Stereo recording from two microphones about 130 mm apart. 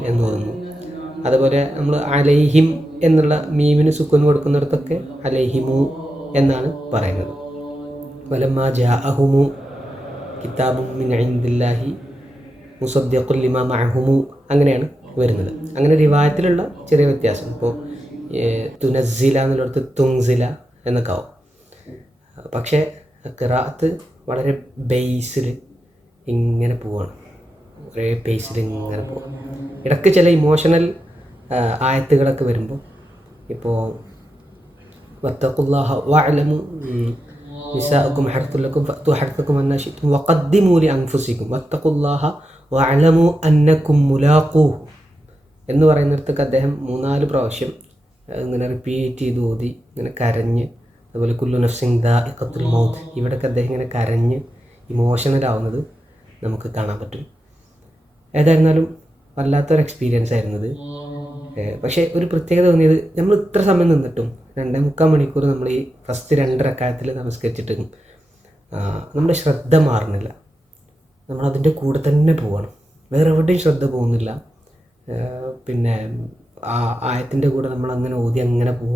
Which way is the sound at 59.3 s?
60° right (ahead or behind).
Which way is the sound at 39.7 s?
60° right (ahead or behind).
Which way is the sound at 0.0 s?
60° right (ahead or behind).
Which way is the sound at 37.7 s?
60° right (ahead or behind).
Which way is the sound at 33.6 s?
15° right (ahead or behind).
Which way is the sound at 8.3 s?
60° right (ahead or behind).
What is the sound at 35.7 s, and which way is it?
Speech, 55° right (ahead or behind).